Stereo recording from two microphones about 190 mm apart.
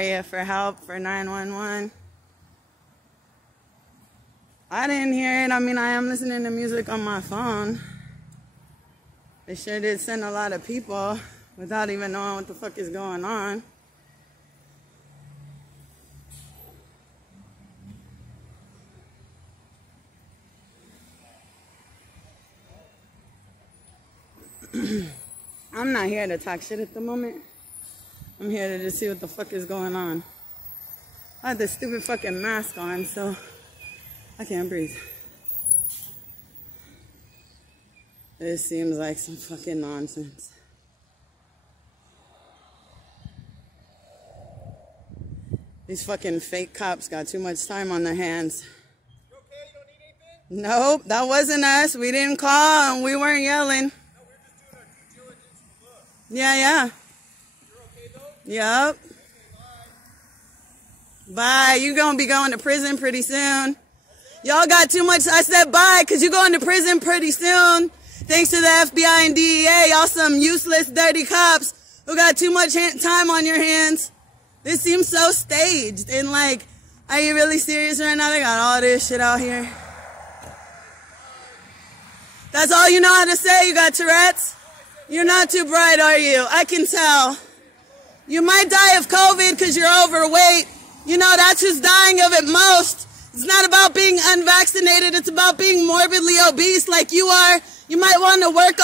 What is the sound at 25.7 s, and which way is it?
Speech, 5° left (ahead or behind).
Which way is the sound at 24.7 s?
5° right (ahead or behind).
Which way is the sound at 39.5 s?
5° right (ahead or behind).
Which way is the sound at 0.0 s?
5° right (ahead or behind).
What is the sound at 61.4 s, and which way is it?
A man's voice, 5° right (ahead or behind).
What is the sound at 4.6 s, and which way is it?
Speech, centre (ahead or behind).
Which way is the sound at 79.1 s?
5° right (ahead or behind).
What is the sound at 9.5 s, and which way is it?
Speech, 5° right (ahead or behind).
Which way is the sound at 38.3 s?
5° right (ahead or behind).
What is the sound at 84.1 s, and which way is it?
A man's voice, 10° right (ahead or behind).